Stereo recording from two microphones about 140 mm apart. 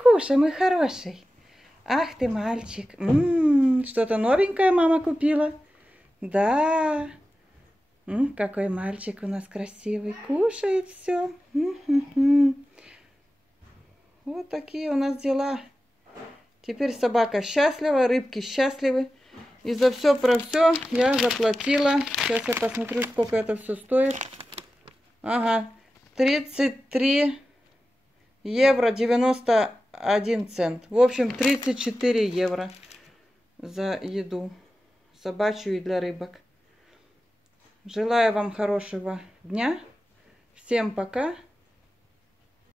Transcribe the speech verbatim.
Кушай, мой хороший. Ах ты, мальчик. М-м, что-то новенькое мама купила. Да. М-м, какой мальчик у нас красивый. Кушает все. М-м-м. Вот такие у нас дела. Теперь собака счастлива, рыбки счастливы. И за все про все я заплатила. Сейчас я посмотрю, сколько это все стоит. Ага. тридцать три евро девяносто один цент. В общем, тридцать четыре евро за еду. Собачью и для рыбок. Желаю вам хорошего дня. Всем пока.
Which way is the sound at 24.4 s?
40° right (ahead or behind).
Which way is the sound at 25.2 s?
10° right (ahead or behind).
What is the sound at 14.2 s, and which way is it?
Speech, 5° right (ahead or behind).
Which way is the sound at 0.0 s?
5° right (ahead or behind).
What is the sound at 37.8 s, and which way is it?
Speech, 5° right (ahead or behind).